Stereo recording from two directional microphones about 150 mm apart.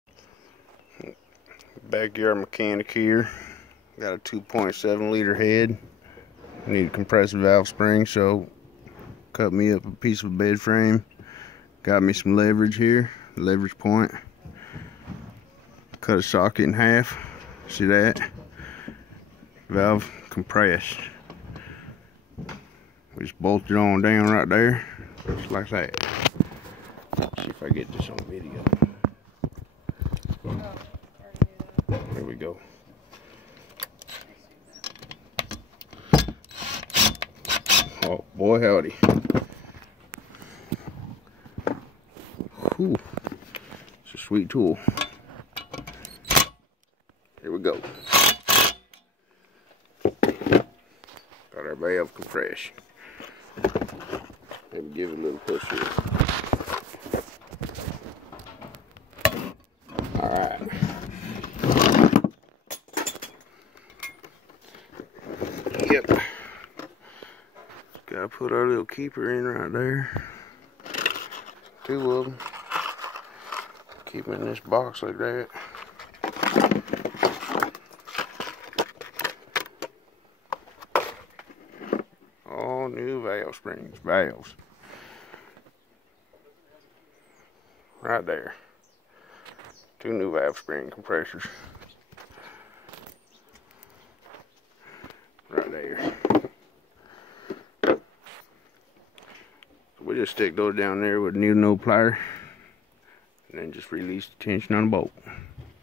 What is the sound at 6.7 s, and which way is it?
Speech, 30° left (ahead or behind).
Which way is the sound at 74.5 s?
Centre (ahead or behind).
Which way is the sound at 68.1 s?
15° left (ahead or behind).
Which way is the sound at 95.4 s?
30° left (ahead or behind).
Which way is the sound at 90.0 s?
Centre (ahead or behind).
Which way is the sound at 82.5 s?
10° left (ahead or behind).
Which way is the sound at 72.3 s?
15° right (ahead or behind).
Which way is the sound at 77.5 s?
40° left (ahead or behind).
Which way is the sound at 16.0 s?
20° left (ahead or behind).